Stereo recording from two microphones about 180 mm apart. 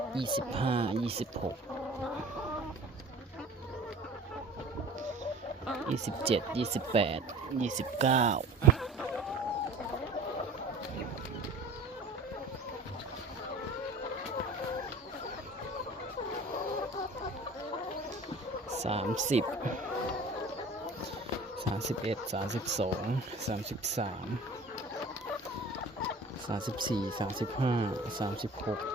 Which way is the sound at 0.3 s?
30° right (ahead or behind).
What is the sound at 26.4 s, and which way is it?
Speech, 25° right (ahead or behind).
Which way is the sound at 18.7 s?
35° right (ahead or behind).